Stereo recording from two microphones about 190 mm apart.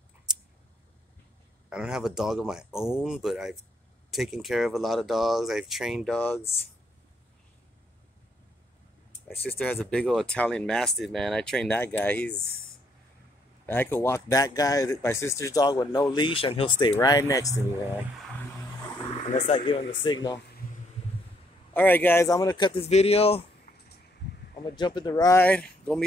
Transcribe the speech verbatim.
I don't have a dog of my own, but I've taken care of a lot of dogs. I've trained dogs. My sister has a big old Italian Mastiff, man. I trained that guy. He's... I could walk that guy, my sister's dog, with no leash, and he'll stay right next to me, man. Unless I give him the signal. Alright, guys, I'm going to cut this video. I'm going to jump in the ride. Go meet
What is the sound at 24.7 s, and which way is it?
Speech, 20° left (ahead or behind).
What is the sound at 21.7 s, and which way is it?
Speech, 10° left (ahead or behind).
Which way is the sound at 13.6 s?
10° left (ahead or behind).